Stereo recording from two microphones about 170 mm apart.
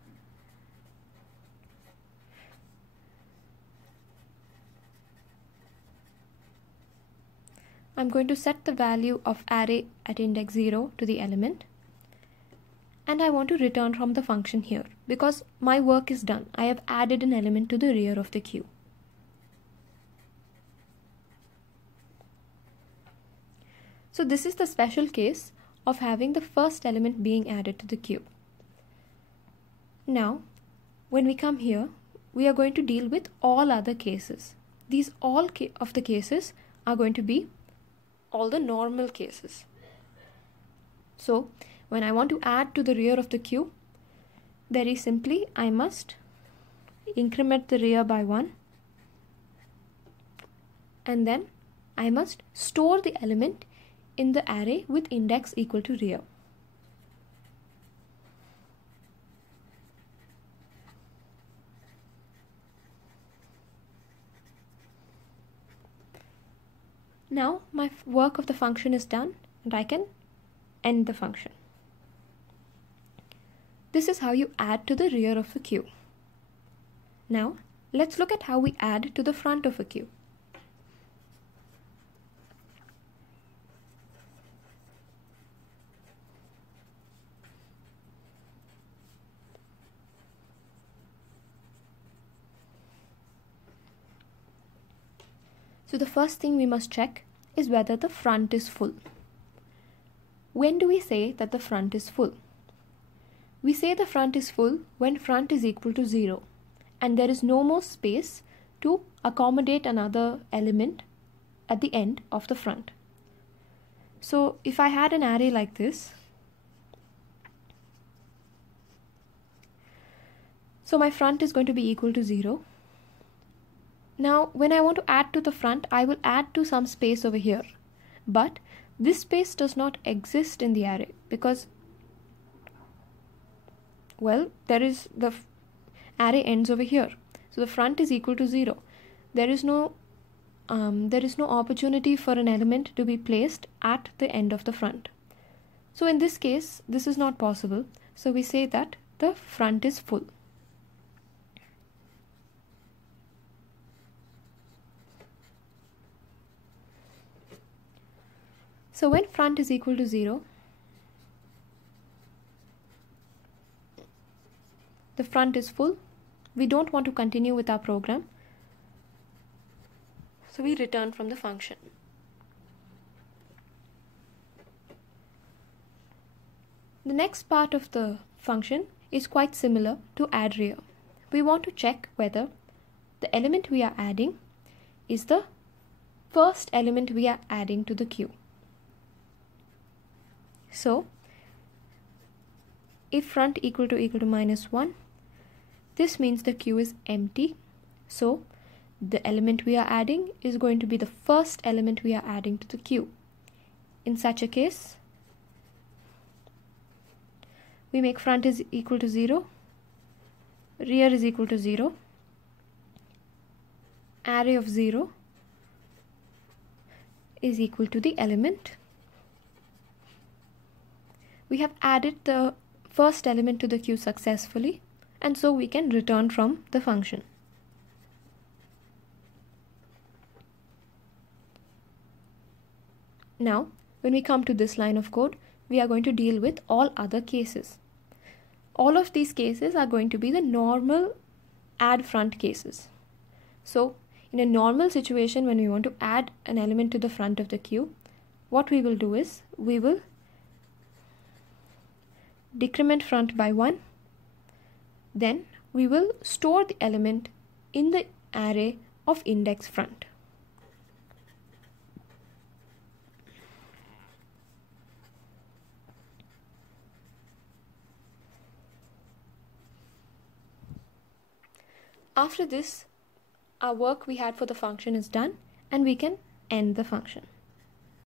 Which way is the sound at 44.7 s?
40° left (ahead or behind).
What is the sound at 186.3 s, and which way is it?
Speech, 30° left (ahead or behind).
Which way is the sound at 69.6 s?
40° left (ahead or behind).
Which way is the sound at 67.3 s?
35° left (ahead or behind).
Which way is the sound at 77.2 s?
45° left (ahead or behind).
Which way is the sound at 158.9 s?
50° left (ahead or behind).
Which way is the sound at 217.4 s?
45° left (ahead or behind).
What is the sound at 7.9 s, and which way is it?
Speech, 45° left (ahead or behind).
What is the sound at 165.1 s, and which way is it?
Speech, 45° left (ahead or behind).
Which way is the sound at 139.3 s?
40° left (ahead or behind).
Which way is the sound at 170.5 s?
55° left (ahead or behind).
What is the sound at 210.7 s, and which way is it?
Speech, 50° left (ahead or behind).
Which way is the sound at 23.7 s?
45° left (ahead or behind).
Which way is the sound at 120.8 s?
40° left (ahead or behind).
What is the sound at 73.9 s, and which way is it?
A woman's voice, 45° left (ahead or behind).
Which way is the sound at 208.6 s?
45° left (ahead or behind).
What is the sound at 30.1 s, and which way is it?
Speech, 40° left (ahead or behind).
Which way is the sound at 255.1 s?
45° left (ahead or behind).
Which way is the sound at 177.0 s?
40° left (ahead or behind).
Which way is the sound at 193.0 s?
45° left (ahead or behind).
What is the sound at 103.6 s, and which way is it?
A woman's voice, 40° left (ahead or behind).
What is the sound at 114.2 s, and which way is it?
Speech, 45° left (ahead or behind).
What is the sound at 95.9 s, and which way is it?
Speech, 45° left (ahead or behind).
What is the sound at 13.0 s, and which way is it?
Speech, 45° left (ahead or behind).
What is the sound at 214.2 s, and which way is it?
Speech, 45° left (ahead or behind).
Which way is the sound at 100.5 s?
40° left (ahead or behind).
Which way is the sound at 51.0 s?
45° left (ahead or behind).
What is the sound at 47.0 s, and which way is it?
Speech, 45° left (ahead or behind).